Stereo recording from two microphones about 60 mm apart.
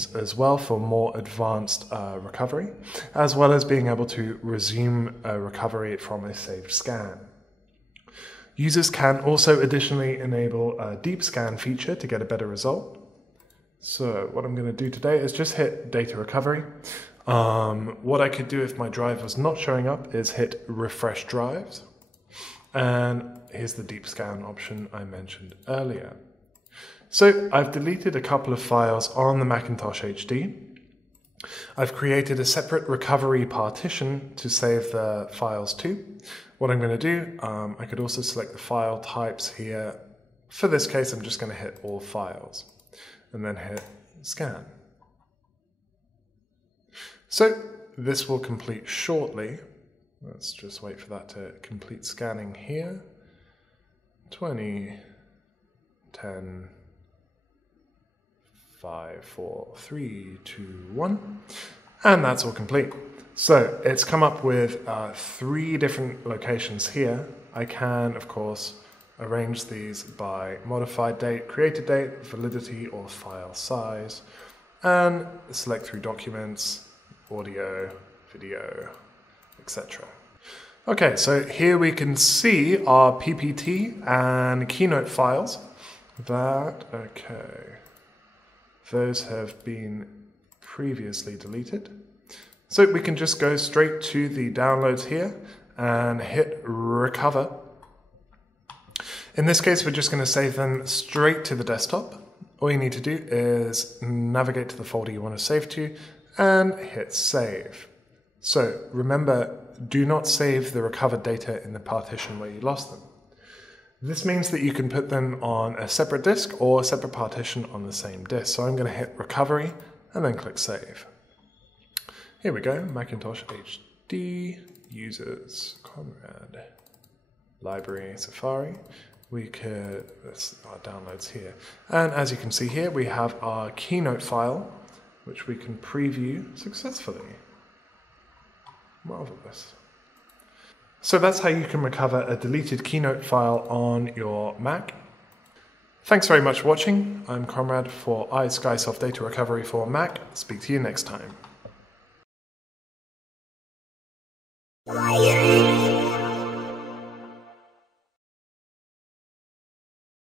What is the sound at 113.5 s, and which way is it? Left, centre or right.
Gasp, centre.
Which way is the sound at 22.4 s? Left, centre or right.
Centre.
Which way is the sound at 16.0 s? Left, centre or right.
Right.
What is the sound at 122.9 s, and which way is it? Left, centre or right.
Speech, centre.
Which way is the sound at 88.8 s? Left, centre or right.
Centre.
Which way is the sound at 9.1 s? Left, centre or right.
Centre.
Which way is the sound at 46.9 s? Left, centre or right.
Centre.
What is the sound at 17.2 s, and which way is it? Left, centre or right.
A man's voice, centre.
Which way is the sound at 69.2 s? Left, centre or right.
Centre.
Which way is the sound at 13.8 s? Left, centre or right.
Right.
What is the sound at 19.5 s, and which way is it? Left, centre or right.
Speech, centre.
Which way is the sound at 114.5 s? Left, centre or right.
Centre.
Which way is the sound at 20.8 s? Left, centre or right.
Centre.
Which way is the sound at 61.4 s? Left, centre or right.
Centre.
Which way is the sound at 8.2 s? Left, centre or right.
Centre.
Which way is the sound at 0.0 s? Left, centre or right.
Centre.